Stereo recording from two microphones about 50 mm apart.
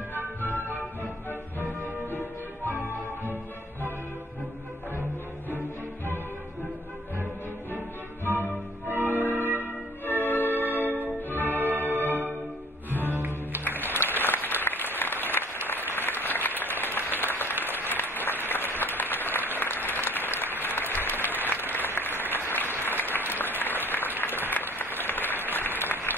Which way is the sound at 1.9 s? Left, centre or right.
Left.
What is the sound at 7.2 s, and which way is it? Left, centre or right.
Music, right.